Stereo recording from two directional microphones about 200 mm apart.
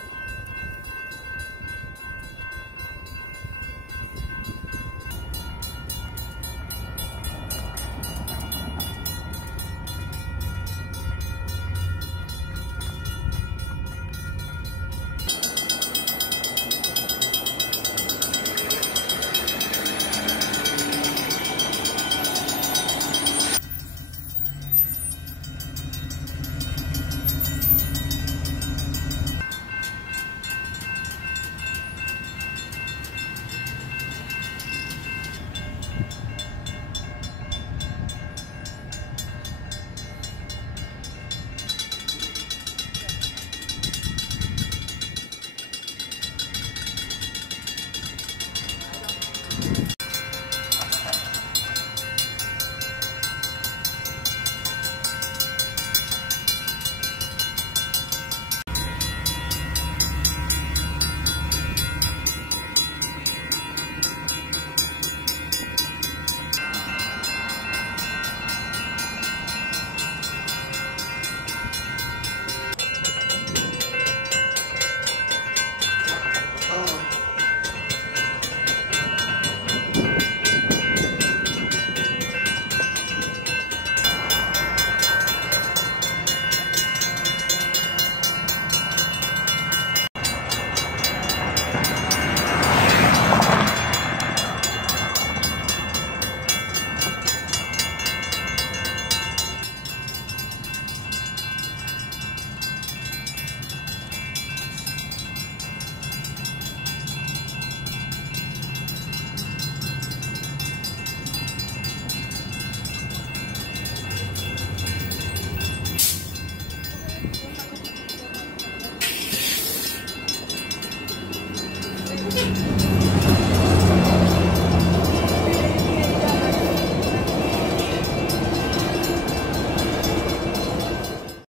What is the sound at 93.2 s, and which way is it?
Vehicle, 20° left (ahead or behind).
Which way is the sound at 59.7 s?
10° right (ahead or behind).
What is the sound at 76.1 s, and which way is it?
Train, 10° right (ahead or behind).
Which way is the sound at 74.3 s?
5° right (ahead or behind).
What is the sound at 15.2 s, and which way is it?
Vehicle, 25° right (ahead or behind).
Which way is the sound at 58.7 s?
5° left (ahead or behind).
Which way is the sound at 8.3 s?
10° right (ahead or behind).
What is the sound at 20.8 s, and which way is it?
Vehicle, 45° left (ahead or behind).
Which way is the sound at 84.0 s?
5° right (ahead or behind).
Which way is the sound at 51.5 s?
20° right (ahead or behind).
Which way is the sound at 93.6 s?
5° right (ahead or behind).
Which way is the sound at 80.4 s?
10° right (ahead or behind).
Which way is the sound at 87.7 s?
25° right (ahead or behind).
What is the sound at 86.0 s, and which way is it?
Train, 25° right (ahead or behind).